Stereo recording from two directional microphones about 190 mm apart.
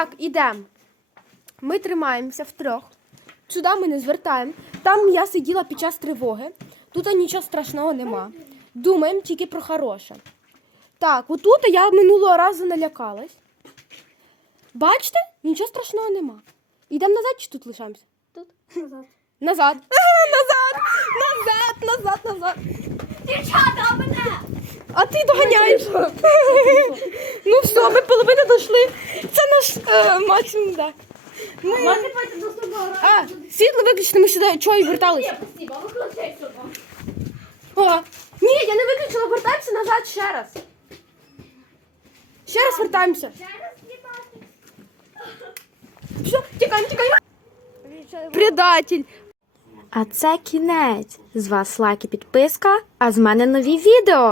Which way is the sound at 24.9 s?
25° right (ahead or behind).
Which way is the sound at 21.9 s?
20° right (ahead or behind).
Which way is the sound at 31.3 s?
45° right (ahead or behind).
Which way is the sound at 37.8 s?
30° right (ahead or behind).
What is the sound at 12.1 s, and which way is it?
A woman's voice, 25° right (ahead or behind).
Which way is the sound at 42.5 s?
15° right (ahead or behind).